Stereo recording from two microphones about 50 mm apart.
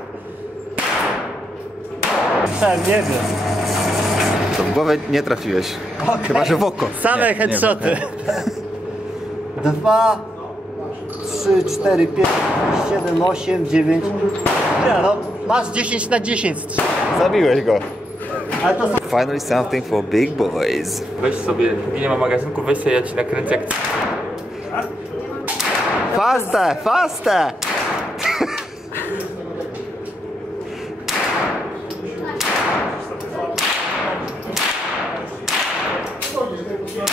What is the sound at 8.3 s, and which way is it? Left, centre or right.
Vehicle, centre.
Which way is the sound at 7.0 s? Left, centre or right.
Right.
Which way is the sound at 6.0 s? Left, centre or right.
Centre.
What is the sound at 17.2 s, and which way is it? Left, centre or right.
Speech, centre.